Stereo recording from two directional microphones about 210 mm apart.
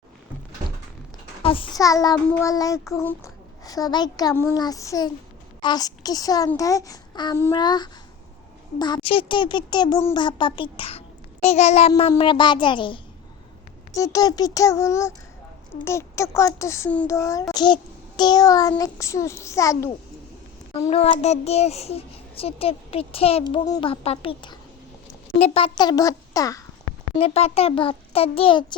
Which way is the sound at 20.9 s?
30° left (ahead or behind).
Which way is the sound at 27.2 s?
30° left (ahead or behind).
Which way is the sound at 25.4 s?
25° left (ahead or behind).